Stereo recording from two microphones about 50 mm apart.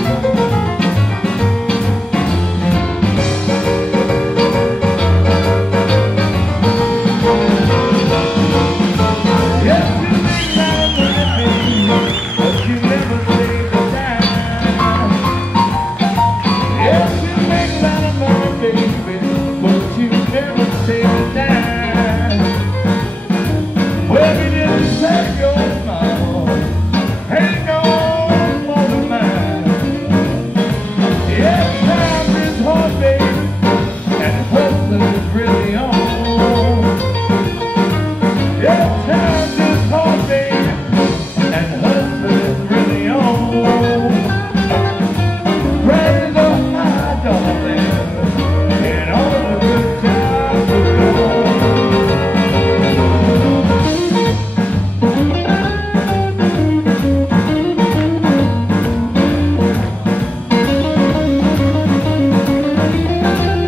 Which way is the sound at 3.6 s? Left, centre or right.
Centre.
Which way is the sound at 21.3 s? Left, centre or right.
Left.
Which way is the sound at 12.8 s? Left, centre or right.
Left.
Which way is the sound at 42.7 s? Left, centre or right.
Left.